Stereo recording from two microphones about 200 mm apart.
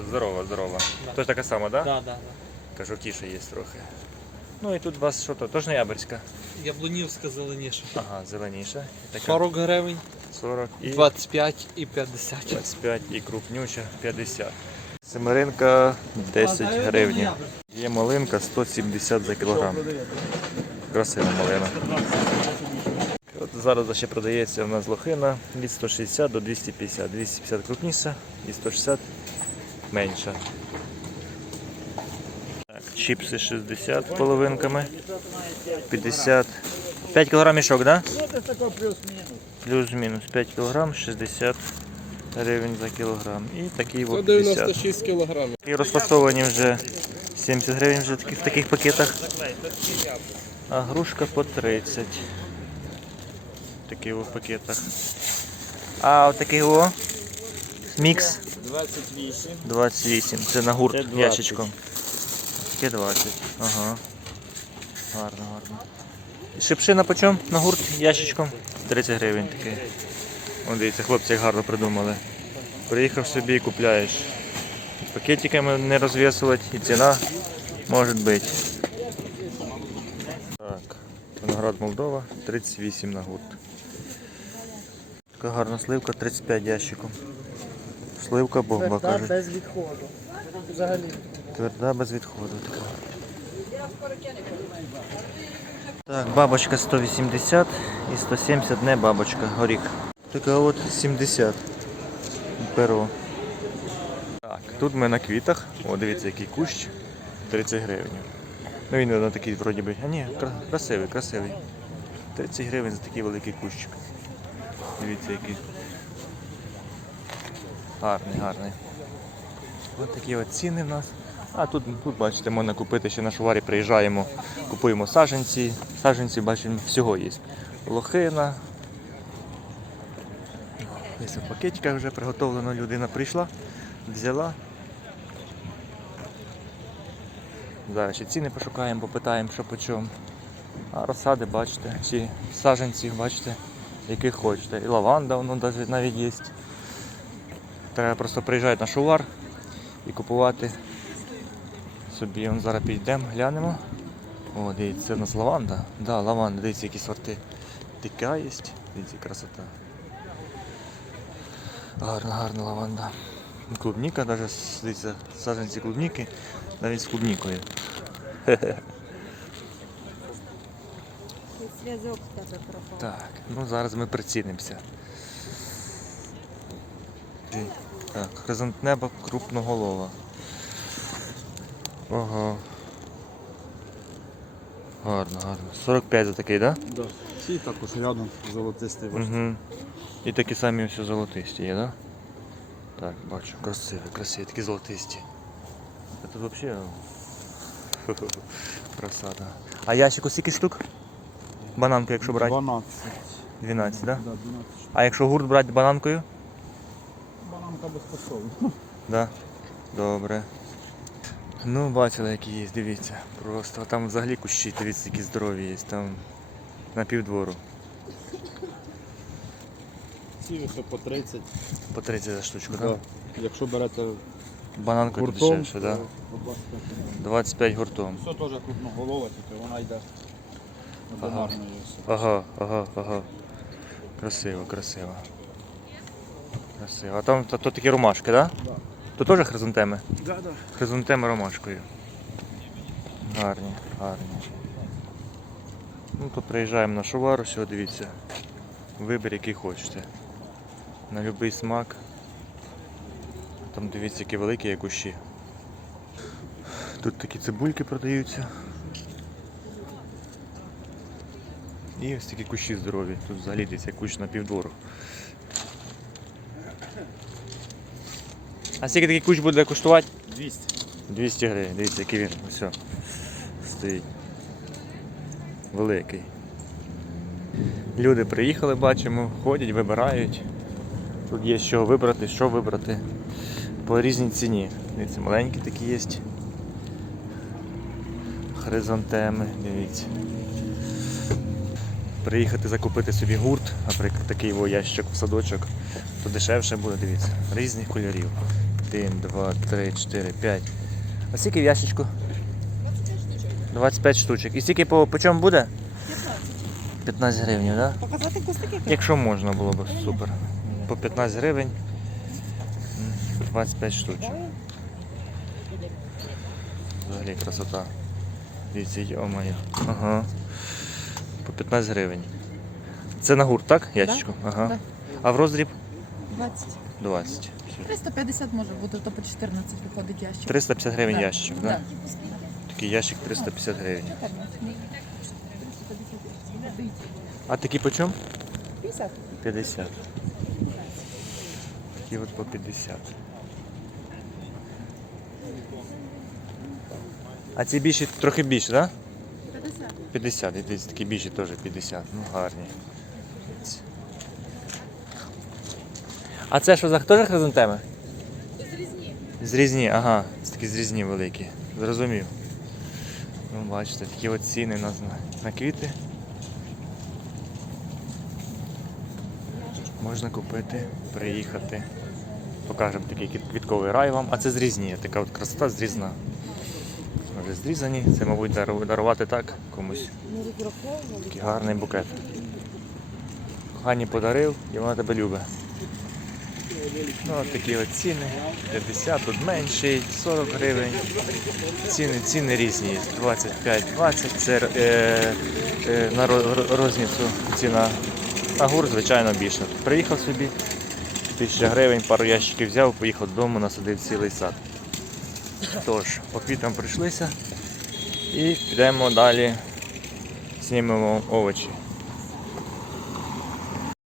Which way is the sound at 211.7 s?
5° left (ahead or behind).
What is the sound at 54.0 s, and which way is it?
Speech, 5° left (ahead or behind).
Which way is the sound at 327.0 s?
5° right (ahead or behind).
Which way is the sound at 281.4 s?
10° right (ahead or behind).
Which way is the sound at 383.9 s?
5° left (ahead or behind).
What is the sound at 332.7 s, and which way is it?
Speech, centre (ahead or behind).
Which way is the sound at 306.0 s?
15° right (ahead or behind).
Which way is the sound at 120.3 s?
Centre (ahead or behind).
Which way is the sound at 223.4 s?
30° left (ahead or behind).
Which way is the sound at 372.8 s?
5° right (ahead or behind).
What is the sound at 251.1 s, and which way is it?
Speech, 10° right (ahead or behind).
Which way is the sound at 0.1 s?
Centre (ahead or behind).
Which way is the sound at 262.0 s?
Centre (ahead or behind).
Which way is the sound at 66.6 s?
20° right (ahead or behind).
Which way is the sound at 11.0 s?
30° right (ahead or behind).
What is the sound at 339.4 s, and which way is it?
Speech, 10° right (ahead or behind).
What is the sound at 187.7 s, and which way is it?
Speech, 20° left (ahead or behind).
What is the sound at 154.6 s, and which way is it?
Speech, 5° right (ahead or behind).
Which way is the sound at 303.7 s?
5° right (ahead or behind).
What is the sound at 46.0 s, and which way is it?
Speech, 10° right (ahead or behind).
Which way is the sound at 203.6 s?
10° right (ahead or behind).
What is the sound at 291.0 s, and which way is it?
Music, centre (ahead or behind).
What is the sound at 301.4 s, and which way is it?
Speech, 10° left (ahead or behind).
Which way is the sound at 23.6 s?
5° right (ahead or behind).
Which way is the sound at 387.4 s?
5° right (ahead or behind).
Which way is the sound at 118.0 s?
Centre (ahead or behind).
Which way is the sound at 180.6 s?
10° right (ahead or behind).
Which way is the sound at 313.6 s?
5° right (ahead or behind).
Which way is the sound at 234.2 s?
5° right (ahead or behind).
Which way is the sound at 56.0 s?
15° right (ahead or behind).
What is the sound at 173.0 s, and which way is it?
Speech, centre (ahead or behind).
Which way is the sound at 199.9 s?
15° right (ahead or behind).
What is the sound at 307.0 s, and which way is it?
Speech, 20° right (ahead or behind).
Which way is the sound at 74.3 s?
40° right (ahead or behind).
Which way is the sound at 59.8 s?
5° right (ahead or behind).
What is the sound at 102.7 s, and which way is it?
Speech, 5° left (ahead or behind).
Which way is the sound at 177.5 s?
Centre (ahead or behind).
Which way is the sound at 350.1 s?
5° right (ahead or behind).